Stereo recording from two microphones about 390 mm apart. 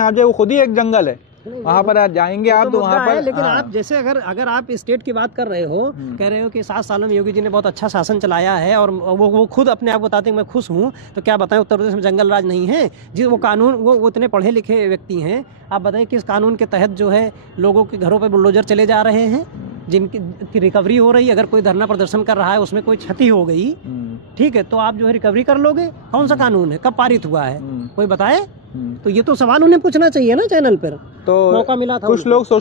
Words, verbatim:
आप जो वो खुद ही एक जंगल है, वहाँ पर आज जाएंगे आप तो वहाँ पर। लेकिन आप जैसे अगर अगर आप स्टेट की बात कर रहे हो, कह रहे हो कि सात सालों में योगी जी ने बहुत अच्छा शासन चलाया है और वो वो खुद अपने आप बताते हैं मैं खुश हूँ, तो क्या बताएं उत्तर प्रदेश में जंगल राज नहीं है? जी वो कानून वो, वो इतने पढ़े लिखे व्यक्ति हैं, आप बताएं कि इस कानून के तहत जो है लोगों के घरों पर बुलडोजर चले जा रहे हैं, जिनकी रिकवरी हो रही है। अगर कोई धरना प्रदर्शन कर रहा है उसमें कोई क्षति हो गई, ठीक है, तो आप जो है रिकवरी कर लोगे। कौन सा कानून है, कब पारित हुआ है, कोई बताए? तो ये तो सवाल उन्हें पूछना चाहिए ना चैनल पर, तो मौका मिला था। कुछ लोग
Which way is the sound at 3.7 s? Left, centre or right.
Right.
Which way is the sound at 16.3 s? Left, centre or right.
Right.